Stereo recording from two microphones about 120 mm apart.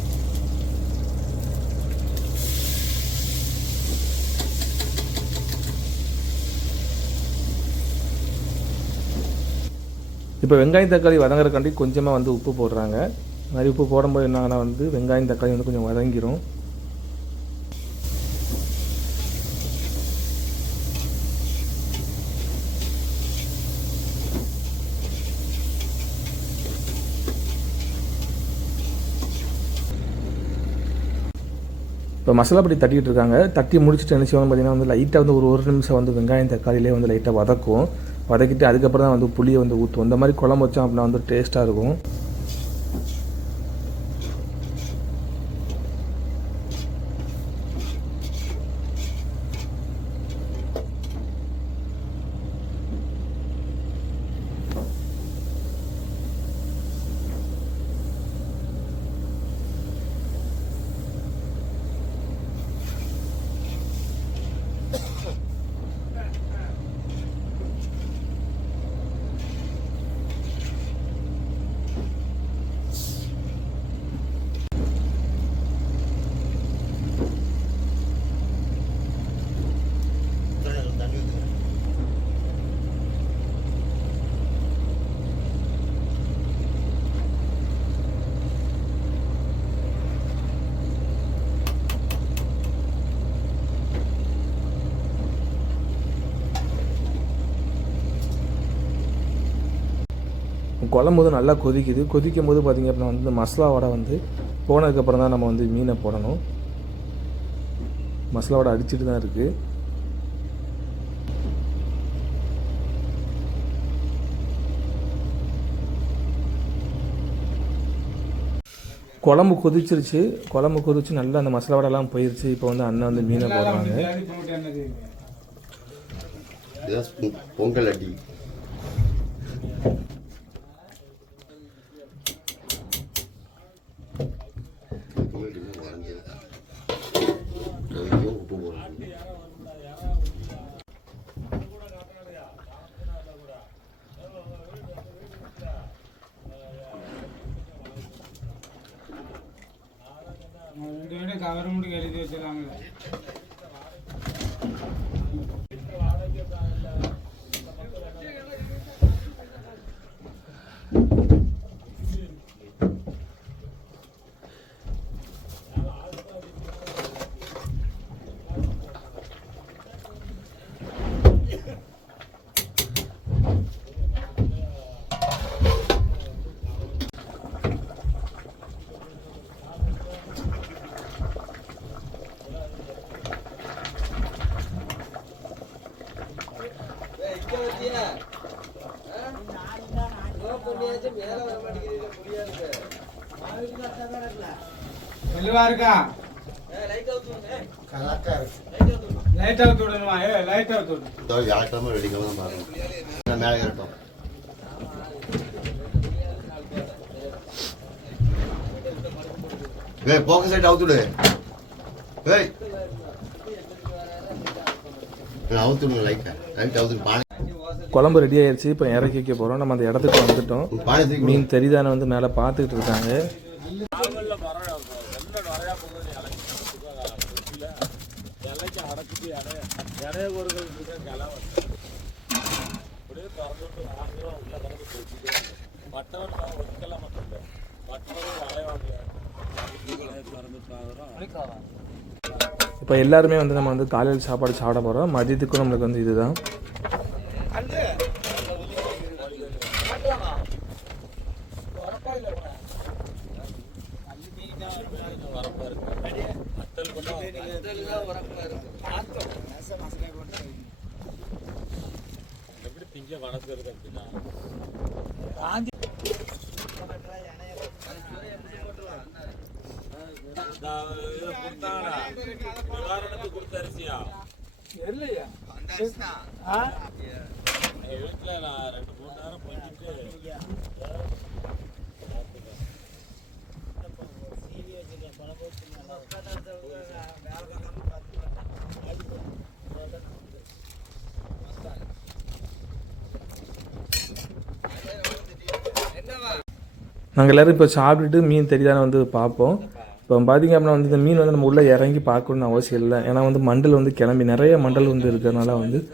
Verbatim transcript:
இப்போ வெங்காயம் தக்காளி வதங்குறக்காண்டி கொஞ்சமாக வந்து உப்பு போடுறாங்க. இந்த மாதிரி உப்பு போடும்போது என்னன்னா வந்து வெங்காயம் தக்காளி வந்து கொஞ்சம் வதங்கிடும். இப்போ மசாலா பொடி தட்டிக்கிட்டு இருக்காங்க. தட்டி முடிச்சுட்டு என்ன செய்வாங்க பார்த்தீங்கன்னா வந்து லைட்டாக வந்து ஒரு ஒரு நிமிஷம் வந்து வெங்காயம் தக்காளியிலே வந்து லைட்டாக வதக்கும். வதக்கிட்டு அதுக்கப்புறம் தான் வந்து புளியை வந்து ஊற்றும். இந்த மாதிரி குழம்பு வச்சோம் அப்படின்னா வந்து டேஸ்ட்டாக இருக்கும். குழம்பு வந்து நல்லா கொதிக்குது. கொதிக்கும் போது பார்த்திங்க அப்படின்னா வந்து மசாலா வடை வந்து போனதுக்கப்புறம் தான் நம்ம வந்து மீனை போடணும். மசாலா வடை அடிச்சுட்டு தான் இருக்குது. குழம்பு கொதிச்சிருச்சு. குழம்பு கொதிச்சு நல்லா அந்த மசாலா வடைலாம் போயிடுச்சு. இப்போ வந்து அண்ணன் வந்து மீனை போடுறாங்க. பொங்கல் அடி கவர்மெண்ட் எழுதி வச்சிருக்காங்க. மேலே இருக்கட்டும். போக்க சைட் அவுத்துடு. அவுத்துடுங்க லைட்டா லைட் அவுத்துடு. பானை குழம்பு ரெடி ஆயிடுச்சு. இப்போ இறக்கி வைக்க போகிறோம். நம்ம அந்த இடத்துக்கு வந்துட்டோம். மீன் தெரிதானே வந்து மேலே பார்த்துக்கிட்டு இருக்காங்க. இப்போ எல்லாருமே வந்து நம்ம வந்து காலையில் சாப்பாடு சாப்பிட போகிறோம். மதியத்துக்கும் நம்மளுக்கு வந்து இதுதான். நாங்கள் எல்லோரும் இப்போ சாப்பிட்டுட்டு மீன் தெரியாதானே வந்து பார்ப்போம். இப்போ பார்த்திங்க அப்படின்னா வந்து இந்த மீன் வந்து நம்ம உள்ளே இறங்கி பார்க்கணுன்னு அவசியம் இல்லை. ஏன்னா வந்து மண்டல் வந்து கிளம்பி நிறைய மண்டல் வந்து இருக்கிறதுனால வந்து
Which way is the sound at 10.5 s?
15° right (ahead or behind).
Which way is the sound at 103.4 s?
25° right (ahead or behind).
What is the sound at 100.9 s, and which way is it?
A man's voice, 30° right (ahead or behind).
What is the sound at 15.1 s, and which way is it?
Speech, 20° right (ahead or behind).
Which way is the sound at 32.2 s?
20° right (ahead or behind).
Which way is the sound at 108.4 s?
20° right (ahead or behind).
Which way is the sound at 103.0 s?
10° right (ahead or behind).